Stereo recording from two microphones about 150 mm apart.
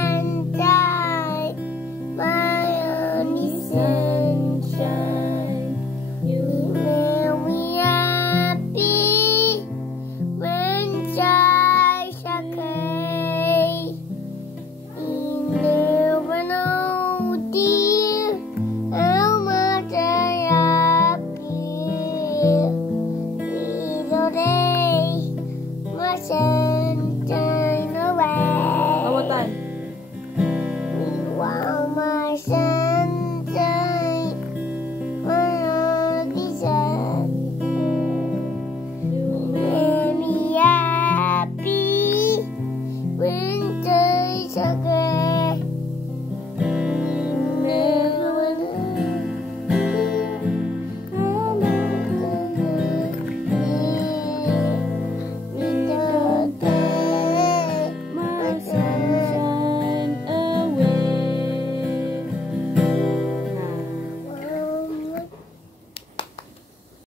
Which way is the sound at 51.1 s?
20° right (ahead or behind).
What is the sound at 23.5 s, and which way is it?
Music, 15° right (ahead or behind).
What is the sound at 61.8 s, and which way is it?
Music, 10° right (ahead or behind).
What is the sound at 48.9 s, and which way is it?
Music, centre (ahead or behind).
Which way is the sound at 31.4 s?
25° left (ahead or behind).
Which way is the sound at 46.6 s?
5° right (ahead or behind).